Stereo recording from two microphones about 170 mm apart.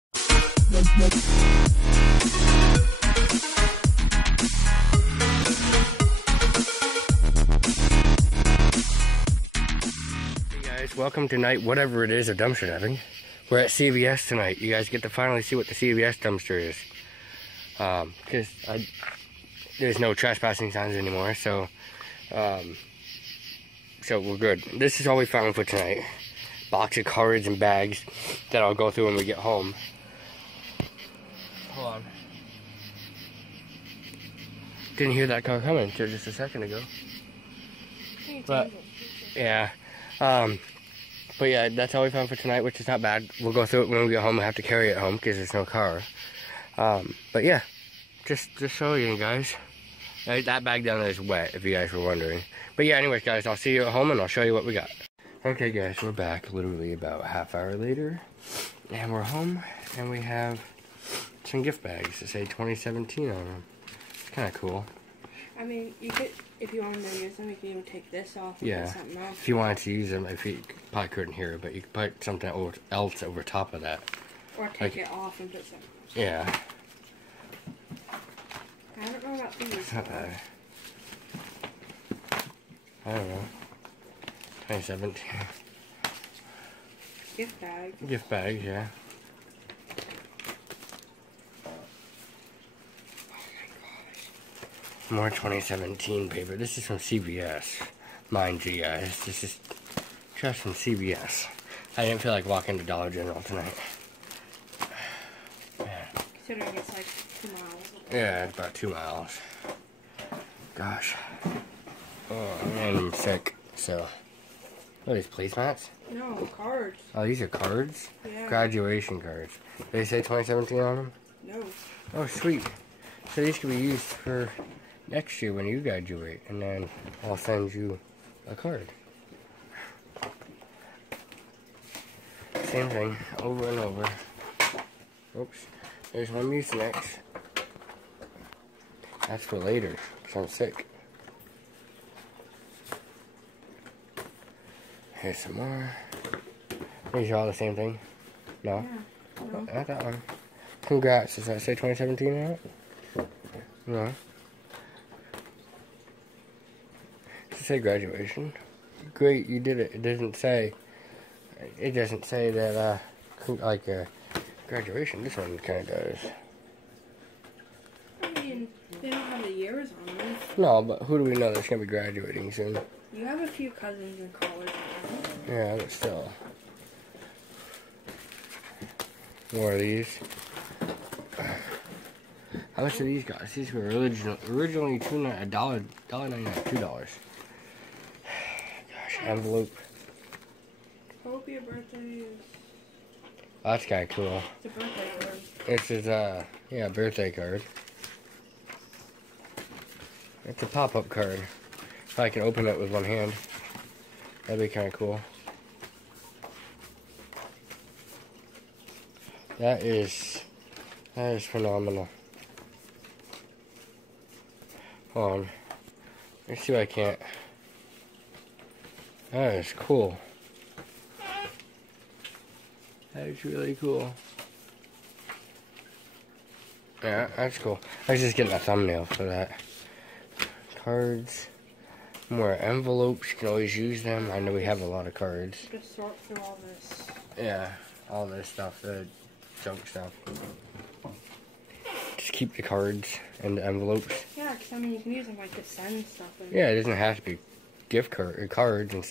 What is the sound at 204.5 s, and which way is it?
Speech, 5° left (ahead or behind).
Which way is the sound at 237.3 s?
Centre (ahead or behind).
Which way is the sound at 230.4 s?
15° left (ahead or behind).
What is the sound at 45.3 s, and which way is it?
Speech, 15° left (ahead or behind).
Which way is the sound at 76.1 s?
Centre (ahead or behind).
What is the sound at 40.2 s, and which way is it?
Speech, 10° left (ahead or behind).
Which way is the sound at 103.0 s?
15° left (ahead or behind).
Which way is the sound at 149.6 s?
10° right (ahead or behind).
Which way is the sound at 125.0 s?
10° left (ahead or behind).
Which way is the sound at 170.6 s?
30° right (ahead or behind).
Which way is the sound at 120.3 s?
30° left (ahead or behind).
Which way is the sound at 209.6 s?
5° right (ahead or behind).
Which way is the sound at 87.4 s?
60° left (ahead or behind).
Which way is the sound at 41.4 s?
10° right (ahead or behind).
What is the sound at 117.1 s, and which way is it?
Speech, 20° left (ahead or behind).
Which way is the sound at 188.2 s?
10° right (ahead or behind).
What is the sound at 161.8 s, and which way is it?
Speech, 15° right (ahead or behind).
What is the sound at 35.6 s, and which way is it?
Speech, 20° right (ahead or behind).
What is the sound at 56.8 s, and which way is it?
Speech, 20° left (ahead or behind).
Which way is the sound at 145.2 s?
20° right (ahead or behind).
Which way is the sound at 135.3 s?
10° left (ahead or behind).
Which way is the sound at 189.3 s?
15° right (ahead or behind).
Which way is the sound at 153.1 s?
40° left (ahead or behind).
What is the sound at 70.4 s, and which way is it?
Speech, 5° left (ahead or behind).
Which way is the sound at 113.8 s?
30° left (ahead or behind).